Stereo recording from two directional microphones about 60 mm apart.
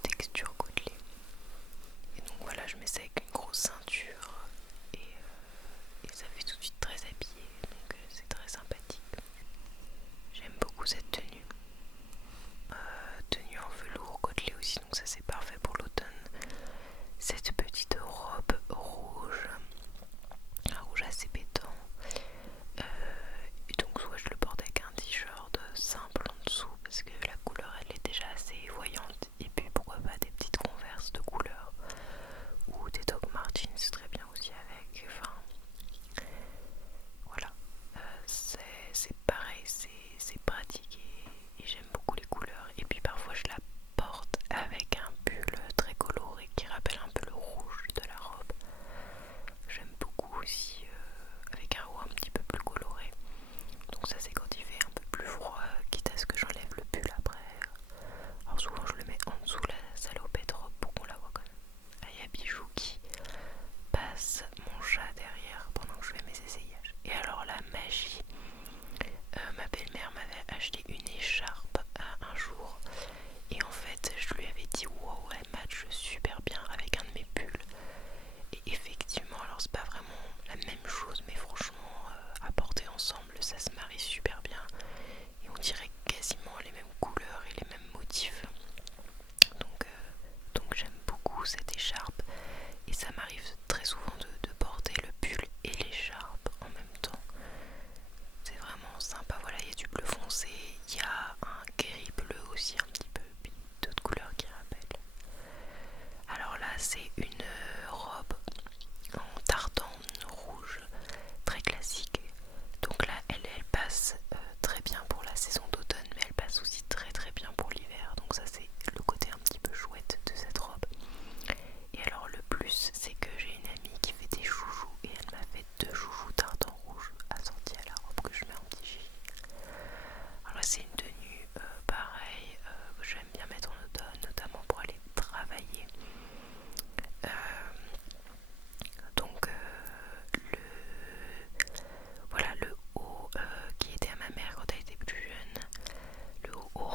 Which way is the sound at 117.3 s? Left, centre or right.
Right.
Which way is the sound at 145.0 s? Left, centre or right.
Centre.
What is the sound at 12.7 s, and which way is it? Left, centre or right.
Whispering, centre.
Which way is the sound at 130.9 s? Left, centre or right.
Left.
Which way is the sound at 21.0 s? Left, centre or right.
Centre.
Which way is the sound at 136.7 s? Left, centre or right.
Right.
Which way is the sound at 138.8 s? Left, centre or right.
Right.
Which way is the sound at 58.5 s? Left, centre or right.
Right.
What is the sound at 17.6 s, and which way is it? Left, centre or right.
Whispering, left.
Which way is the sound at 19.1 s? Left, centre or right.
Right.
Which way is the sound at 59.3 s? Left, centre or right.
Right.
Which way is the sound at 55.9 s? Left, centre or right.
Right.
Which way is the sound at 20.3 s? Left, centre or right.
Centre.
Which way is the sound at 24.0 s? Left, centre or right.
Left.